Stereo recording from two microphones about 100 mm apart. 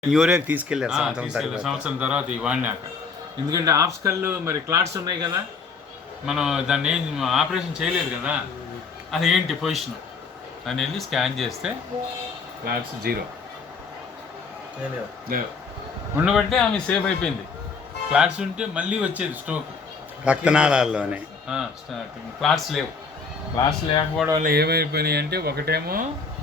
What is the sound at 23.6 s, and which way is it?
Speech, 30° left (ahead or behind).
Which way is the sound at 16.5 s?
5° left (ahead or behind).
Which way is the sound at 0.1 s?
5° right (ahead or behind).